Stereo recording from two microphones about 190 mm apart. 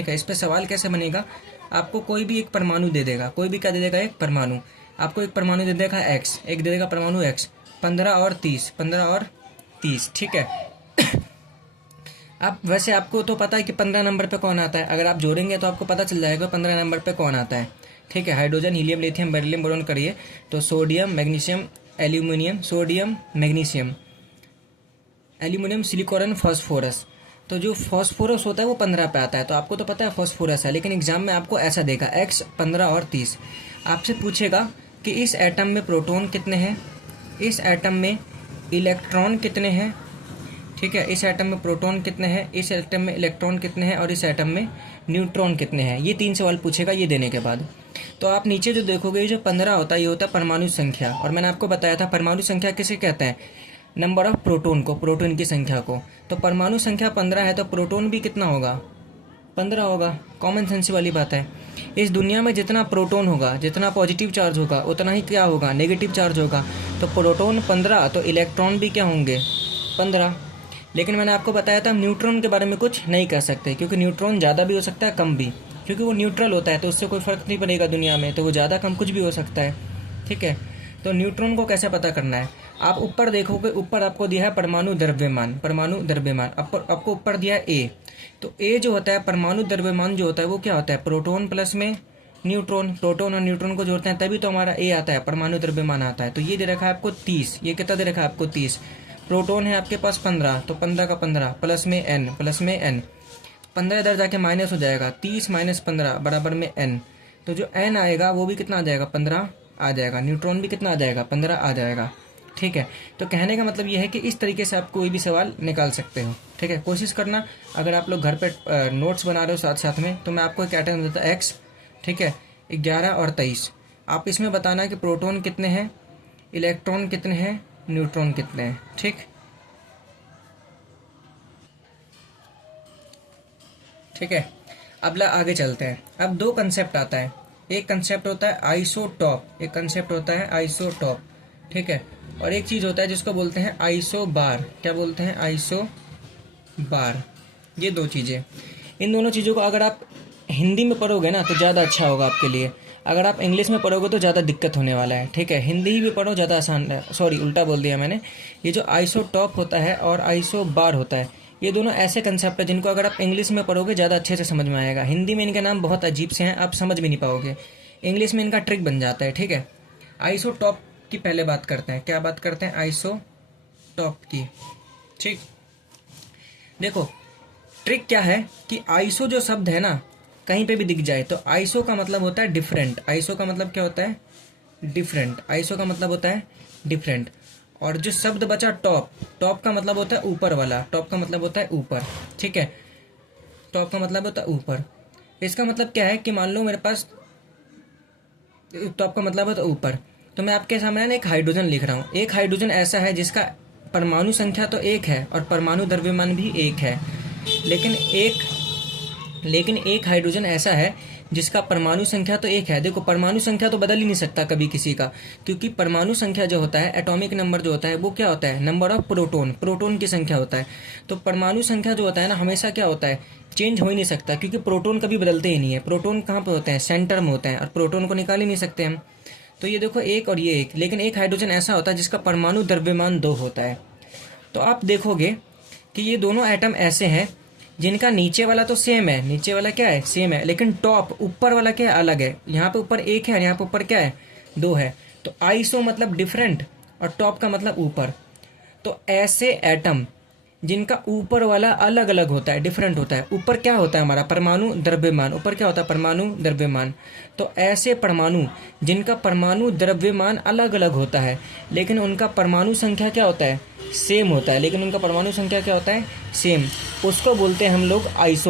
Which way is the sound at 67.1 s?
45° right (ahead or behind).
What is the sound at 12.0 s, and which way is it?
Speech, 50° right (ahead or behind).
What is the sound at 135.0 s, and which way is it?
Speech, 55° right (ahead or behind).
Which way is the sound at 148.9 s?
40° right (ahead or behind).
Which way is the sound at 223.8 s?
50° right (ahead or behind).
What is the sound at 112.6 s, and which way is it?
Speech, 50° right (ahead or behind).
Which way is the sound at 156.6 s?
40° right (ahead or behind).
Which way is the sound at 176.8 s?
50° right (ahead or behind).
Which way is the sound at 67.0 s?
50° right (ahead or behind).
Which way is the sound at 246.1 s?
50° right (ahead or behind).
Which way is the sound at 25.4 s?
50° right (ahead or behind).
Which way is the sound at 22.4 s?
50° right (ahead or behind).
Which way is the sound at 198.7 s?
50° right (ahead or behind).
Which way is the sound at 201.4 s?
50° right (ahead or behind).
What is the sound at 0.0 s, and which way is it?
Speech, 55° right (ahead or behind).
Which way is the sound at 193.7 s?
50° right (ahead or behind).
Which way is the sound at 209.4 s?
50° right (ahead or behind).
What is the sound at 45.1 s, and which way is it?
Speech, 45° right (ahead or behind).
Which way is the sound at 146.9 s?
55° right (ahead or behind).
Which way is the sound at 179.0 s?
55° right (ahead or behind).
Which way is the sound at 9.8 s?
45° right (ahead or behind).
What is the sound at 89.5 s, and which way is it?
Speech, 50° right (ahead or behind).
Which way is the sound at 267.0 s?
45° right (ahead or behind).